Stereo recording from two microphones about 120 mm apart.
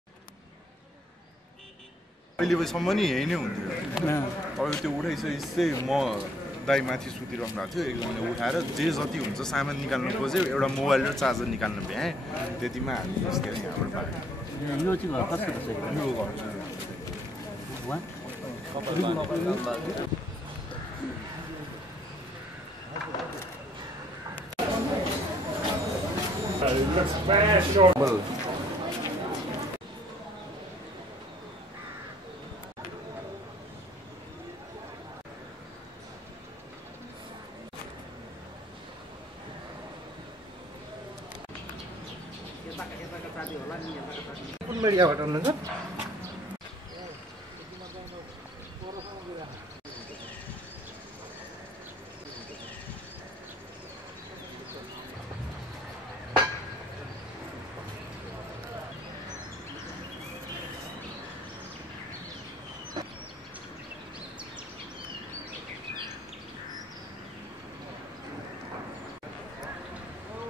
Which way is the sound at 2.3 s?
Centre (ahead or behind).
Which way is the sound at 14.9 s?
15° left (ahead or behind).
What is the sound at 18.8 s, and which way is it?
Speech, 45° right (ahead or behind).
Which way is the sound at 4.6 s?
5° left (ahead or behind).